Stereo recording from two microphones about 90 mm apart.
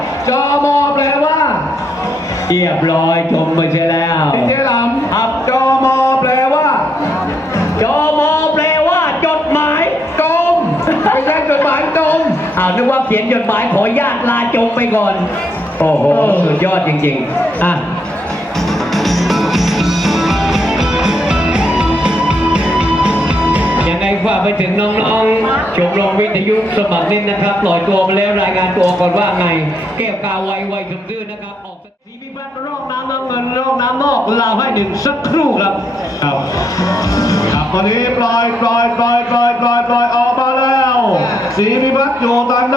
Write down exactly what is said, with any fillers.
จอมอแปลว่าเรียบร้อยชมไปใช่แล้วพี่เจลำครับจอมอแปลว่าจอมอแปลว่าจดหมายจมไม่ใช่จดหมายจมอ้าวนึกว่าเขียนจดหมายขอญาตลาจมไปก่อนโอ้โหสุดยอดจริงๆอ่ะยังไงฝากไปถึงน้องๆชมรมวิทยุสมัครเล่นนะครับปล่อยตัวมาแล้วรายงานตัวก่อนว่าไงแก้วกาไวไวชมซื่อนะครับออกสีพิพัฒน์รอบน้ำน้ำเงินรอบน้ำนอกลาให้หนึ่งสักครู่ครับครับครับตอนนี้ปล่อยปล่อยปล่อยปล่อยปล่อยปล่อยออกมาแล้วสีพิพัฒน์อยู่ตาม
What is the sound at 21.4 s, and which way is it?
Music, 10° right (ahead or behind).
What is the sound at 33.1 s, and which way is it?
Speech, 40° left (ahead or behind).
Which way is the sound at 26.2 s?
20° right (ahead or behind).